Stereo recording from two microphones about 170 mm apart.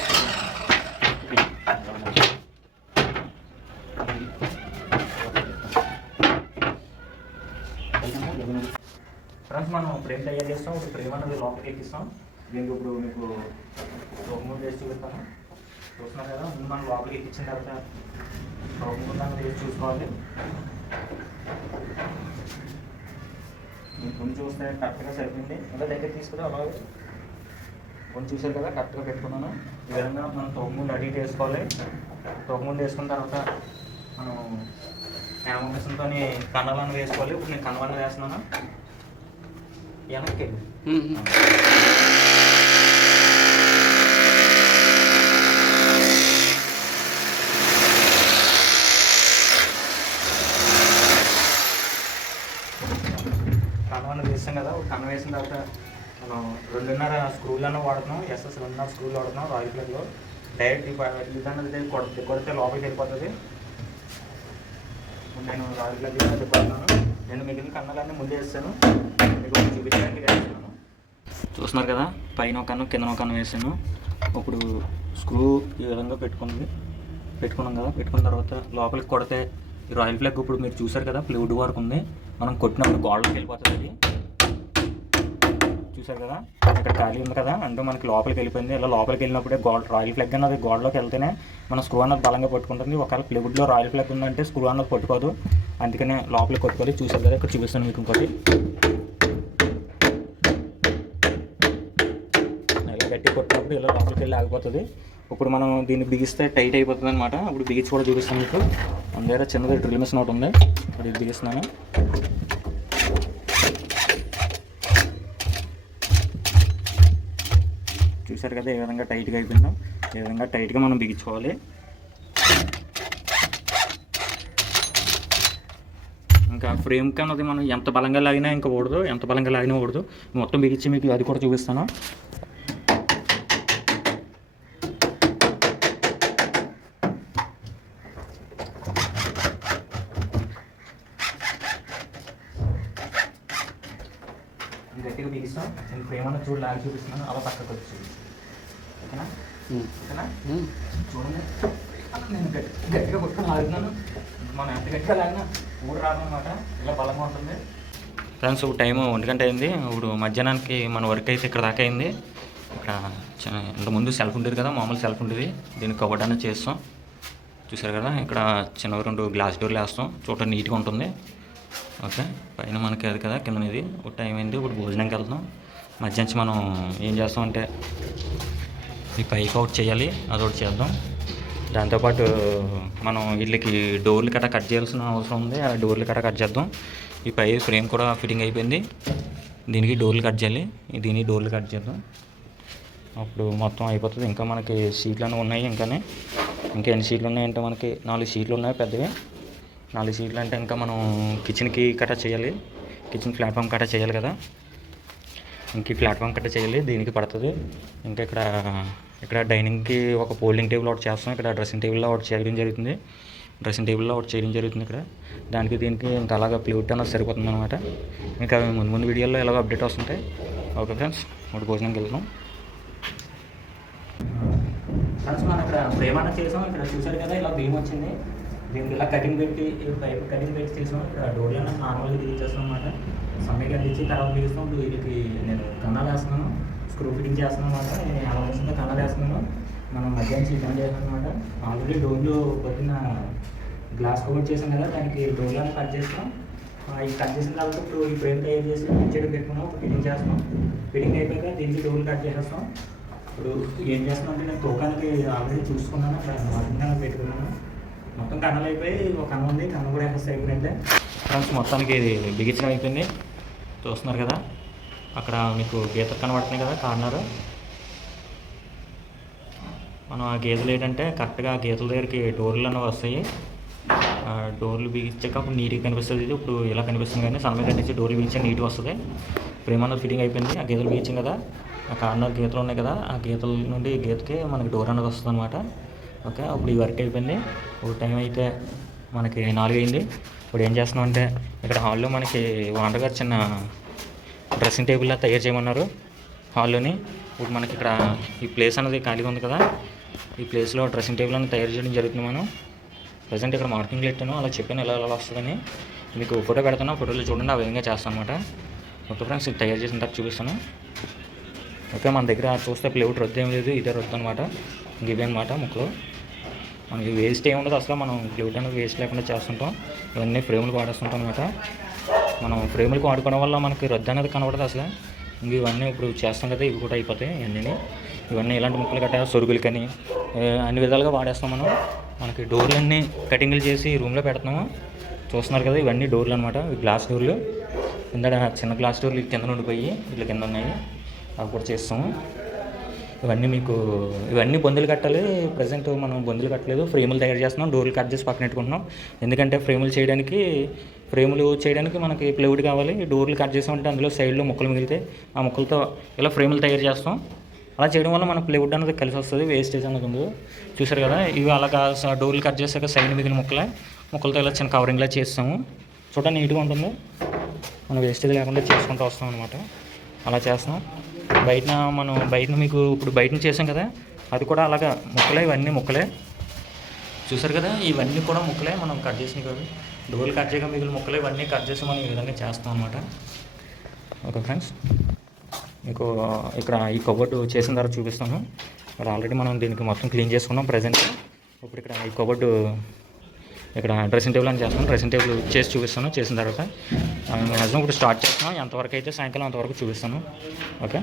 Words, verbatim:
Friends మనం ఇప్పుడు ఏం తయారు చేస్తాం, ఇప్పుడు ఏమన్నది లోపలికి ఎక్కిస్తాం. దీనికి ఇప్పుడు మీకు ఒక మూడు వేసి చూపిస్తాను. చూస్తున్నాం కదా, ముందు మనం లోపలికి ఎక్కించిన తర్వాత ఒక మూడు దాన్ని వేసి చూసుకోవాలి. మీకు కొంచెం చూస్తే కరెక్ట్గా సరిపోయింది. ఇంకా దగ్గర తీసుకుని అలాగే కొంచెం చూసారు కదా, కరెక్ట్గా పెట్టుకున్నాను. ఈ విధంగా మనం తొమ్మిది అడిగి వేసుకోవాలి. తొమ్మిది వేసుకున్న తర్వాత మనం యామకసంతో కన్నవాన్ని వేసుకోవాలి. ఇప్పుడు నేను కన్నవాన్ని వేస్తున్నాను. వెనక్కి కన్నవాన్ని వేస్తాం కదా, కన్న వేసిన తర్వాత మనం రెండున్నర స్క్రూలను వాడుతున్నాం. ఎస్ఎస్ రెండున్నర స్క్రూలు వాడుతున్నాం రాయల్ ప్లేట్లో. డైరెక్ట్ ఇదన్నది కొడితే కొడితే లోపలికి వెళ్ళిపోతుంది. నేను రాయల్ ప్లేట్లో చెప్పాను. నేను మిగిలిన కన్నలన్నీ ముందే వేస్తాను, మీకు చూపించడానికి వేస్తున్నాను. చూస్తున్నారు కదా, పైన ఒక కన్ను కింద ఒక కన్ను వేసాను. ఇప్పుడు స్క్రూ ఈ విధంగా పెట్టుకుంది పెట్టుకున్నాం కదా. పెట్టుకున్న తర్వాత లోపలికి కొడితే ఈ రాయల్ ఫ్లాగ్ ఇప్పుడు మీరు చూసారు కదా, ప్లైవుడ్ వరకు ఉంది. మనం కొట్టినప్పుడు గోడలోకి వెళ్ళిపోతుంది. అది చూసారు కదా, ఇక్కడ ఖాళీ ఉంది కదా, అంటే మనకి లోపలికి వెళ్ళిపోయింది. ఇలా లోపలికి వెళ్ళినప్పుడే గోడ రాయల్ ఫ్లాగ్ అన్నది గోడలోకి వెళ్తేనే మన స్క్రూ అన్నది బలంగా పట్టుకుంటుంది. ఒకవేళ ప్లైవుడ్లో రాయల్ ఫ్లాగ్ ఉందంటే స్క్రూ అన్నది పట్టుకోదు, అందుకనే లోపలికి కొట్టుకోవాలి. చూసారు కదా, ఇక్కడ చూపిస్తాను మీకు ఇంకోటి. ఇలా గట్టి కొట్టినప్పుడు ఇలా లోపలికి వెళ్ళి ఆగిపోతుంది. ఇప్పుడు మనం దీన్ని బిగిస్తే టైట్ అయిపోతుంది అనమాట. ఇప్పుడు బిగించి కూడా చూపిస్తాను మీకు. మన దగ్గర చిన్నది డ్రిల్ మిషన్ ఒకటి ఉంది, ఇప్పుడు ఇది బిగిస్తున్నాను. చూసారు కదా, ఏ విధంగా టైట్గా అయిపోయిందో. ఈ విధంగా టైట్గా మనం బిగించుకోవాలి. ఇంకా ఫ్రేమ్కి అన్నది మనం ఎంత బలంగా లాగినా ఇంకా ఊడదు, ఎంత బలంగా లాగినా ఊడదు. మొత్తం బిగించి మీకు అది కూడా చూపిస్తాను. గట్టిగా బిగిస్తాం. నేను ఫ్రేమ్ అన్న చూడు లాగి చూపిస్తున్నాను, అలా పక్కకు వచ్చి ఓకేనా ఓకేనా చూడండి. నేను గట్టి గట్టిగా కొట్టుకొని లాగుతున్నాను. మనం ఎంత గట్టిగా లాగినా ఊరు రాదనమాట, ఇలా బలంగా ఉంటుంది. ఫ్రెండ్స్ ఇప్పుడు టైం ఒంటి గంట అయింది. ఇప్పుడు మధ్యాహ్నానికి మన వర్క్ అయితే ఇక్కడ దాకా అయింది. ఇక్కడ ఇంతకుముందు సెల్ఫ్ ఉండేది కదా, మామూలు సెల్ఫ్ ఉండేది, దీన్ని కవర్డ్ అనేది చేస్తాం. చూసారు కదా, ఇక్కడ చిన్న రెండు గ్లాస్ డోర్లు వేస్తాం, చూడటం నీట్గా ఉంటుంది. ఓకే, పైన మనకి అది కదా, కింద ఇది. ఇప్పుడు టైం అయింది, ఇప్పుడు భోజనంకి వెళ్తాం. మధ్యాహ్నం మనం ఏం చేస్తామంటే ఈ పైకి అవుట్ చేయాలి, అదొకటి చేద్దాం. దాంతోపాటు మనం వీళ్ళకి డోర్లు కట్ట కట్ చేయాల్సిన అవసరం ఉంది, ఆ డోర్లు కట్ట కట్ చేద్దాం. ఈ పై ఫ్రేమ్ కూడా ఫిట్టింగ్ అయిపోయింది, దీనికి డోర్లు కట్ చేయాలి, దీనికి డోర్లు కట్ చేద్దాం. అప్పుడు మొత్తం అయిపోతుంది. ఇంకా మనకి సీట్లు అన్నీ ఉన్నాయి. ఇంకానే ఇంకా ఎన్ని సీట్లు ఉన్నాయంటే మనకి నాలుగు సీట్లు ఉన్నాయి పెద్దవి. నాలుగు సీట్లు అంటే ఇంకా మనం కిచెన్కి కట్ట చేయాలి, కిచెన్ ప్లాట్ఫామ్ కట్ట చేయాలి కదా. ఇంక ఈ ప్లాట్ఫామ్ కట్ట చేయాలి, దీనికి పడుతుంది. ఇంకా ఇక్కడ ఇక్కడ డైనింగ్కి ఒక ఫోల్డింగ్ టేబుల్ ఒకటి చేస్తాం. ఇక్కడ డ్రెస్సింగ్ టేబుల్లో ఒకటి చేయడం జరుగుతుంది డ్రెస్సింగ్ టేబుల్లో ఒకటి చేయడం జరుగుతుంది ఇక్కడ. దానికి దీనికి ఇంకా అలాగా ప్లేవుడ్ అనేది సరిపోతుంది అనమాట. ఇంకా ముందు ముందు వీడియోలో ఎలాగో అప్డేట్ వస్తుంటాయి. ఓకే ఫ్రెండ్స్, ఒకటి భోజనంకి వెళ్తాం. ఫ్రెండ్స్ మనం ఇక్కడ ఫ్రేమ్ అనేది చేసాం. ఇక్కడ చూసారు కదా ఇలా బీమ్ వచ్చింది, దీనికి ఇలా కటింగ్ పెట్టి పైప్ కటింగ్ పెట్టి చేసాం. ఇక్కడ డోర్లు అనేది నార్మల్గా బిగించేస్తాం అనమాట. సమ్మెకి అందించి తర్వాత బిగిస్తాం. ఇప్పుడు వీటికి నేను కన్నాలు వేస్తున్నాను, స్క్రూ ఫిట్టింగ్ చేస్తున్నాను అనమాట. నేను ఎలా వస్తుందో కన్నాలు వేస్తున్నాను. మనం మధ్యాహ్నం చికెన్ చేసాం అనమాట. ఆల్రెడీ డోర్లు పొద్దున్న గ్లాస్ కవర్ చేసాం కదా, దానికి డోర్లు అనేది కట్ చేస్తాం. ఈ కట్ చేసిన తర్వాత ఇప్పుడు ఈ ఫ్రేమ్ తయారు చేసి మంచిగా పెట్టుకున్నాం, ఫిట్టింగ్ చేస్తాం. ఫిట్టింగ్ అయిపోయాక దీనికి డోర్లు కట్ చేసేస్తాం. ఇప్పుడు ఏం చేస్తాం అంటే నేను తోకానికి ఆల్రెడీ చూసుకున్నాను, అక్కడ వాటిని పెట్టుకున్నాను. మొత్తం కన్నలు అయిపోయి ఒక కన్ను ఉంది, కన్ను కూడా వేసేస్తే అయిపోయిందంటే ఫ్రెండ్స్ మొత్తానికి ఇది బిగించడం అయిపోయింది. చూస్తున్నారు కదా అక్కడ మీకు గీతలు కనబడుతున్నాయి కదా కార్నర్. మనం ఆ గీతలు ఏంటంటే కరెక్ట్గా ఆ గీతల దగ్గరికి డోర్లు అన్నీ వస్తాయి. డోర్లు బిగించాక అప్పుడు నీట్గా కనిపిస్తుంది. ఇది ఇప్పుడు ఇలా కనిపిస్తుంది కానీ సన్న మీద నుంచి డోర్లు బిగించాక నీట్గా వస్తుంది. ఫ్రేమ్ అన్నది ఫిట్టింగ్ అయిపోయింది. ఆ గీతలు బిగించాం కదా, ఆ కార్నర్ గీతలు ఉన్నాయి కదా, ఆ గీతల నుండి గీతకి మనకి డోర్ అన్నది వస్తుంది అనమాట. ఓకే, అప్పుడు ఈ వర్క్ అయిపోయింది. ఒక టైం అయితే మనకి నాలుగు అయింది. ఇప్పుడు ఏం చేస్తున్నాం అంటే ఇక్కడ హాల్లో మనకి ఓనర్ గారు చిన్న డ్రెస్సింగ్ టేబుల్లా తయారు చేయమన్నారు హాల్లోని. ఇప్పుడు మనకి ఇక్కడ ఈ ప్లేస్ అనేది ఖాళీగా ఉంది కదా, ఈ ప్లేస్లో డ్రెస్సింగ్ టేబుల్ అనేది తయారు చేయడం జరుగుతుంది. మనం ప్రజెంట్ ఇక్కడ మార్కింగ్ పెట్టాను, అలా చెప్పాను ఎలా ఎలా వస్తుందని. మీకు ఫోటో పెడతాను, ఫోటోలో చూడండి, ఆ విధంగా చేస్తాను అనమాట. ఓకే ఫ్రెండ్స్, ఇది తయారు చేసిన తర్వాత చూపిస్తాను. ఓకే, మన దగ్గర చూస్తే ప్లేవుడ్ రొద్దు ఏం లేదు, ఇదే రొద్దు అనమాట. ఇంక ఇవే అనమాట ముక్కలు. మనకి వేస్ట్ ఏమి ఉండదు అసలు, మనం ప్లేవుడ్ అనేది వేస్ట్ లేకుండా చేస్తుంటాం. ఇవన్నీ ఫ్రేములకు వాడేస్తుంటాం అనమాట. మనం ఫ్రేములకు వాడుకోవడం వల్ల మనకి రొద్దు అనేది కనబడదు అసలు. ఇంక ఇవన్నీ ఇప్పుడు చేస్తాం కదా, ఇవి కూడా అయిపోతాయి. ఇవన్నీ ఇవన్నీ ఇలాంటి ముక్కలు గట్రా సొరుగులకని అన్ని విధాలుగా వాడేస్తాం మనం. మనకి డోర్లన్నీ కటింగ్లు చేసి రూమ్లో పెడుతున్నాము. చూస్తున్నారు కదా, ఇవన్నీ డోర్లు అనమాట. ఇవి గ్లాస్ డోర్లు. కింద చిన్న గ్లాస్ డోర్లు కింద ఉండిపోయి ఇట్లా కింద ఉన్నాయి, అవి కూడా చేస్తాము. ఇవన్నీ మీకు ఇవన్నీ బొందులు కట్టాలి. ప్రజెంట్ మనం బొందులు కట్టలేదు, ఫ్రేములు తయారు చేస్తున్నాం. డోర్లు కట్ చేసి పక్కన పెట్టుకుంటున్నాం. ఎందుకంటే ఫ్రేములు చేయడానికి ఫ్రేములు చేయడానికి మనకి ప్లేవుడ్ కావాలి. డోర్లు కట్ చేసామంటే అందులో సైడ్లో ముక్కలు మిగిలితే ఆ ముక్కలతో ఇలా ఫ్రేములు తయారు చేస్తాం. అలా చేయడం వల్ల మన ప్లేవుడ్ అనేది కలిసి వస్తుంది, వేస్టేజ్ అనేది ఉంది. చూసారు కదా, ఇవి అలాగా డోర్లు కట్ చేసాక సైడ్ మిగిలిన ముక్కలే ముక్కలతో ఇలా చిన్న కవరింగ్లా చేస్తాము. చూడండి నీట్గా ఉంటుంది. మనం వేస్టేజ్ లేకుండా చేసుకుంటూ వస్తాం అనమాట. అలా చేస్తాం. బయట మనం బయట మీకు ఇప్పుడు బయట చేసాం కదా, అది కూడా అలాగా ముక్కలే. ఇవన్నీ ముక్కలే చూసారు కదా, ఇవన్నీ కూడా ముక్కలే. మనం కట్ చేసినవి కాదు, డోర్లు కట్ చేయగా మిగిలిన ముక్కలే. ఇవన్నీ కట్ చేసి మనం ఈ విధంగా చేస్తాం అనమాట. ఓకే ఫ్రెండ్స్, మీకు ఇక్కడ ఈ కబోర్డ్ చేసిన తర్వాత చూపిస్తాను. ఇక్కడ ఆల్రెడీ మనం దీనికి మొత్తం క్లీన్ చేసుకున్నాం ప్రజెంట్. ఇప్పుడు ఇక్కడ ఈ కబోర్డ్ ఇక్కడ డ్రెస్సింగ్ టేబుల్ అని చేస్తాను. డ్రెస్సింగ్ టేబుల్ చేసి చూపిస్తాను. చేసిన తర్వాత మ్యాక్సిమం ఇప్పుడు స్టార్ట్ చేస్తున్నాం. ఎంతవరకు అయితే సాయంకాలం అంతవరకు చూపిస్తాను. ఓకే.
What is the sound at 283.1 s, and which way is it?
Speech, centre (ahead or behind).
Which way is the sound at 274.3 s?
5° left (ahead or behind).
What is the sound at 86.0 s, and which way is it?
A man's voice, 20° left (ahead or behind).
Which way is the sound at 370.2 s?
15° left (ahead or behind).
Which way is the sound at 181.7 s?
10° left (ahead or behind).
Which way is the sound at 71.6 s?
20° left (ahead or behind).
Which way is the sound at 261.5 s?
5° left (ahead or behind).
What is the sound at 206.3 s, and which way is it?
Speech, 10° right (ahead or behind).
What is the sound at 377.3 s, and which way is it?
Speech, 5° right (ahead or behind).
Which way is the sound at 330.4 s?
10° left (ahead or behind).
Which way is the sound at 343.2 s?
5° left (ahead or behind).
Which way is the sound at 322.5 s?
5° left (ahead or behind).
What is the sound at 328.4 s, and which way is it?
A man's voice, 5° left (ahead or behind).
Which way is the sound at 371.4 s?
Centre (ahead or behind).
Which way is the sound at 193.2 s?
Centre (ahead or behind).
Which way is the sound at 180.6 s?
25° right (ahead or behind).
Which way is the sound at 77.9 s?
15° left (ahead or behind).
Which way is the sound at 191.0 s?
15° right (ahead or behind).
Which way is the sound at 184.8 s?
25° left (ahead or behind).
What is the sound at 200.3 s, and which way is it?
Speech, 5° left (ahead or behind).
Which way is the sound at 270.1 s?
5° left (ahead or behind).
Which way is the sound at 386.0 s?
15° left (ahead or behind).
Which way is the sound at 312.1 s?
15° left (ahead or behind).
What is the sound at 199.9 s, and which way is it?
Speech, 15° left (ahead or behind).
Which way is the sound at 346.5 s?
30° left (ahead or behind).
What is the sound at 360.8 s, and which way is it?
Speech, 5° left (ahead or behind).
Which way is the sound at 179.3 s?
5° right (ahead or behind).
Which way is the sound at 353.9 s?
15° left (ahead or behind).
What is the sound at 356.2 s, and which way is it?
Speech, 5° left (ahead or behind).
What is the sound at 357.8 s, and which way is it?
Speech, 15° left (ahead or behind).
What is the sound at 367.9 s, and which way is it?
Speech, 15° left (ahead or behind).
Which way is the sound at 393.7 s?
Centre (ahead or behind).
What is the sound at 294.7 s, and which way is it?
A man's voice, 5° left (ahead or behind).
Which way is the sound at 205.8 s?
10° left (ahead or behind).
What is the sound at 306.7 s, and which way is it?
Speech, 5° left (ahead or behind).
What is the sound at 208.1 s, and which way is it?
Speech, 20° left (ahead or behind).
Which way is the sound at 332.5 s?
20° left (ahead or behind).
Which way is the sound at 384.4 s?
15° left (ahead or behind).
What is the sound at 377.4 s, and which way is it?
Speech, 5° right (ahead or behind).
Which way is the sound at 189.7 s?
Centre (ahead or behind).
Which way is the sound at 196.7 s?
20° left (ahead or behind).